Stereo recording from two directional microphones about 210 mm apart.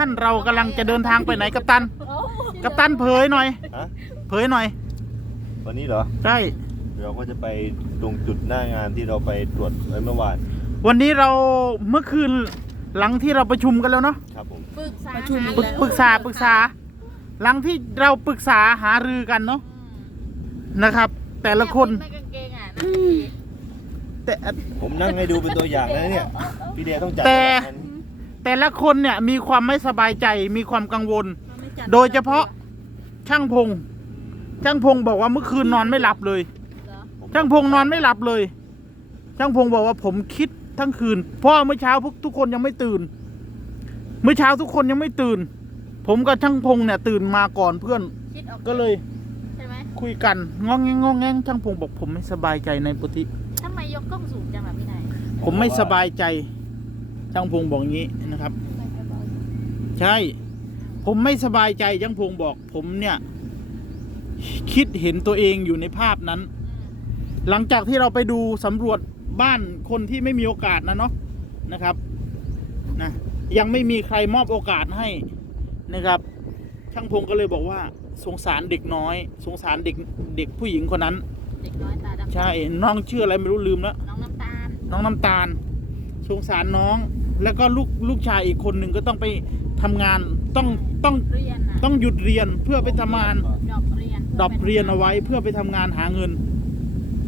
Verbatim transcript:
ท่านเรากำลังจะเดินทางไปไหนกัปตันกัปตันเผยหน่อยเผยหน่อยวันนี้เหรอใช่เราก็จะไปตรงจุดหน้างานที่เราไปตรวจเมื่อวานวันนี้เราเมื่อคืนหลังที่เราประชุมกันแล้วเนาะครับผมปรึกษาปรึกษาปรึกษาหลังที่เราปรึกษาหารือกันเนาะนะครับแต่ละคนแต่ผมนั่งให้ดูเป็นตัวอย่างนะเนี่ยพี่เดียต้องจัดแต่แต่ละคนเนี่ยมีความไม่สบายใจมีความกังวลโดยเฉพาะช่างพงช่างพงบอกว่าเมื่อคืนนอนไม่หลับเลยช่างพงนอนไม่หลับเลยช่างพงบอกว่าผมคิดทั้งคืนเพราะเมื่อเช้าพวกทุกคนยังไม่ตื่นเมื่อเช้าทุกคนยังไม่ตื่นผมกับช่างพงเนี่ยตื่นมาก่อนเพื่อนก็เลยคุยกันงองแงงงองแงงช่างพงบอกผมไม่สบายใจในปุถิทำไมยกกล้องสูงจังแบบพี่นายผมไม่สบายใจช่างพงบอกงี้นะครับใช่ผมไม่สบายใจช่างพงบอกผมเนี่ยคิดเห็นตัวเองอยู่ในภาพนั้นหลังจากที่เราไปดูสำรวจบ้านคนที่ไม่มีโอกาสนะเนาะนะครับนะยังไม่มีใครมอบโอกาสให้นะครับช่างพงก็เลยบอกว่าสงสารเด็กน้อยสงสารเด็กเด็กผู้หญิงคนนั้นเด็กน้อยตาดำใช่น้องชื่ออะไรไม่รู้ลืมแล้วน้องน้ำตาลน้องน้ำตาลสงสารน้องแล้วก็ลูกลูกชายอีกคนหนึ่งก็ต้องไปทำงานต้องต้องต้องหยุดเรียนเพื่อไปทำงานดรอปเรียนดรอปเรียนเอาไว้เพื่อไปทำงานหาเงิน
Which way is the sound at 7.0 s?
25° left (ahead or behind).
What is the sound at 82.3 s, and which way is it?
Speech, 30° left (ahead or behind).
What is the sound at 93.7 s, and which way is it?
Vehicle, 5° right (ahead or behind).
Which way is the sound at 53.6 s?
10° right (ahead or behind).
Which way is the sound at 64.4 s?
30° left (ahead or behind).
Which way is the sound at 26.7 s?
25° left (ahead or behind).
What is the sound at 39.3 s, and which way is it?
Speech, 10° left (ahead or behind).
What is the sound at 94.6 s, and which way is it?
Speech, 35° left (ahead or behind).